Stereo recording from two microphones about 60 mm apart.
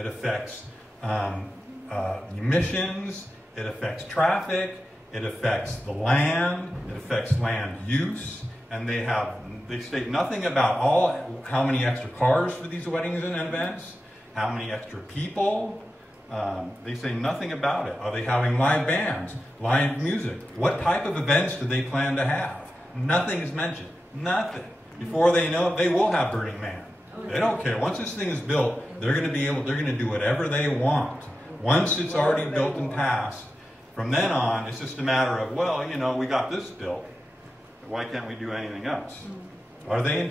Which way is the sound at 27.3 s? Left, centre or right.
Centre.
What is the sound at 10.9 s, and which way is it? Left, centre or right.
Speech, left.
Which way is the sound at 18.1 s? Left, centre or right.
Centre.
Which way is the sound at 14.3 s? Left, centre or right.
Centre.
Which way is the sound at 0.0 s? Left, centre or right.
Centre.